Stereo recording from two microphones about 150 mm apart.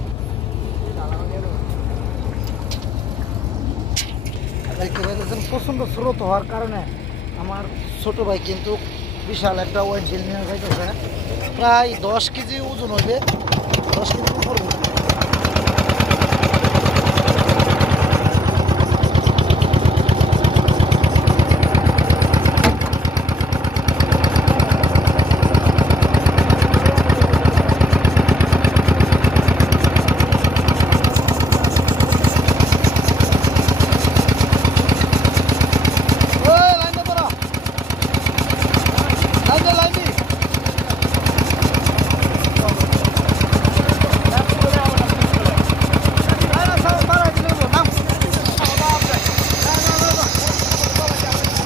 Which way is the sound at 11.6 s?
Centre (ahead or behind).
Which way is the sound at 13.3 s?
35° right (ahead or behind).